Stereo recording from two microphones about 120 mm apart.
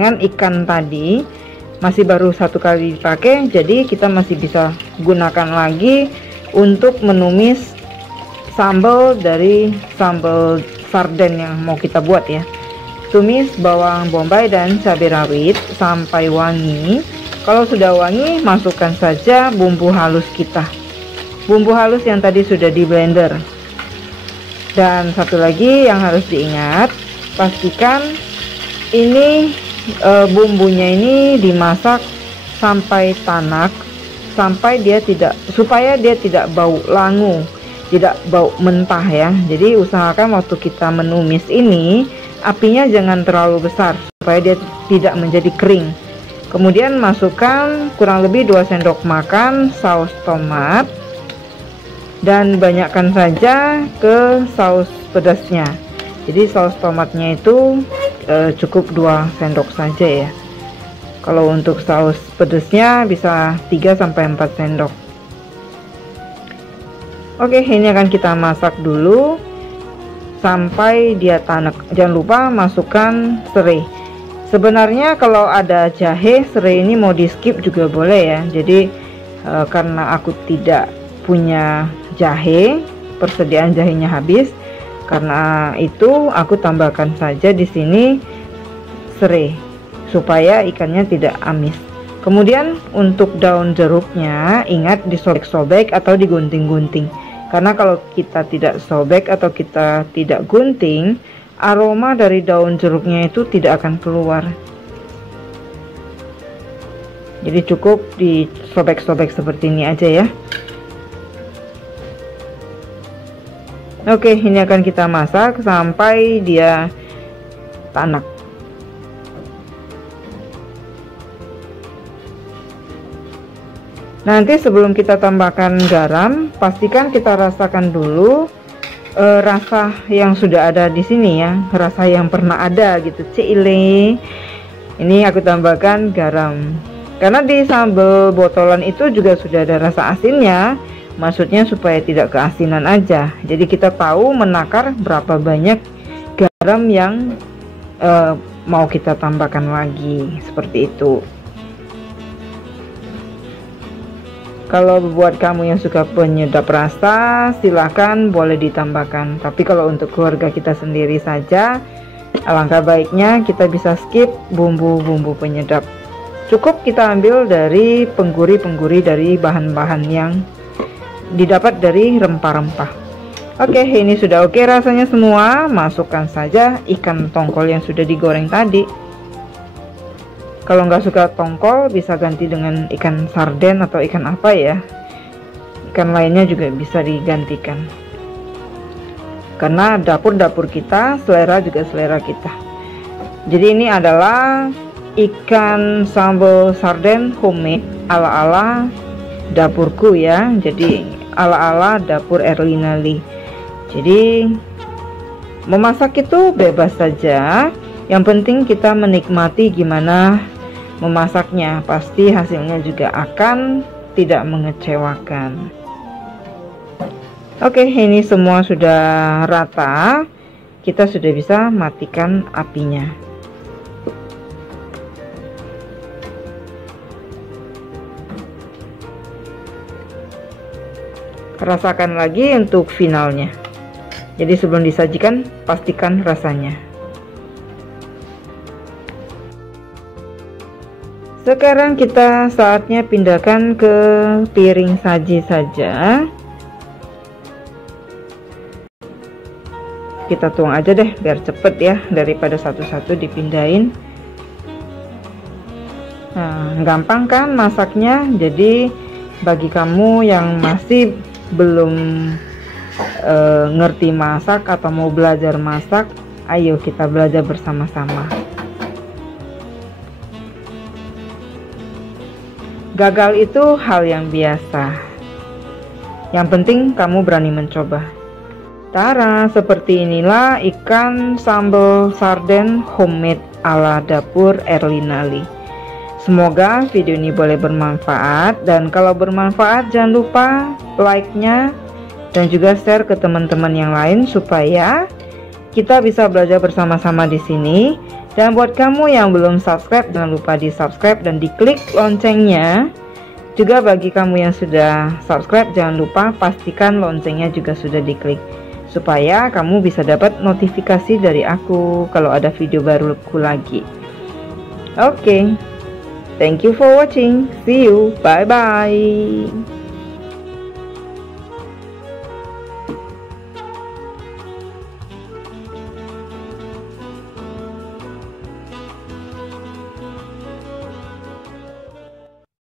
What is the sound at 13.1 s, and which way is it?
Speech, 15° left (ahead or behind).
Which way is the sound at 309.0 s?
15° left (ahead or behind).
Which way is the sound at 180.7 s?
5° left (ahead or behind).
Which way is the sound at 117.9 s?
15° left (ahead or behind).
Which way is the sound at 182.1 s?
20° left (ahead or behind).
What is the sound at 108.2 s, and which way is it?
A man's voice, 10° left (ahead or behind).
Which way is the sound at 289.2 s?
10° left (ahead or behind).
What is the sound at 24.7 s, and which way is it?
Speech, 15° left (ahead or behind).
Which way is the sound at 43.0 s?
5° left (ahead or behind).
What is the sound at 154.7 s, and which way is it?
Speech, 5° left (ahead or behind).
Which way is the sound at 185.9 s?
10° left (ahead or behind).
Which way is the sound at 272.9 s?
15° left (ahead or behind).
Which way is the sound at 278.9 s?
30° left (ahead or behind).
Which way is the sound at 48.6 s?
5° left (ahead or behind).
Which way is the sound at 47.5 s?
15° left (ahead or behind).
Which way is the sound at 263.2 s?
15° left (ahead or behind).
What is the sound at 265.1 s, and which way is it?
Speech, 25° left (ahead or behind).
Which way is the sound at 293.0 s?
5° left (ahead or behind).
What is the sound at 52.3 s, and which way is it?
Speech, 5° left (ahead or behind).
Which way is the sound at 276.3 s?
25° left (ahead or behind).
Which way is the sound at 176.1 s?
25° left (ahead or behind).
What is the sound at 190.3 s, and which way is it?
Speech, 15° left (ahead or behind).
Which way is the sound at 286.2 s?
10° left (ahead or behind).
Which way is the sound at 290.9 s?
30° left (ahead or behind).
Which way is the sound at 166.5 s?
5° left (ahead or behind).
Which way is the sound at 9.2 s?
20° left (ahead or behind).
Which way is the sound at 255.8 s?
Centre (ahead or behind).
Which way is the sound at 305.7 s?
15° left (ahead or behind).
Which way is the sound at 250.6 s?
10° left (ahead or behind).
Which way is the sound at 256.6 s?
30° left (ahead or behind).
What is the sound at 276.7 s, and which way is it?
Speech, 10° left (ahead or behind).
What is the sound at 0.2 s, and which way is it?
Speech, 25° left (ahead or behind).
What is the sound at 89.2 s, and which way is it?
Speech, 10° left (ahead or behind).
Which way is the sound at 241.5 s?
15° left (ahead or behind).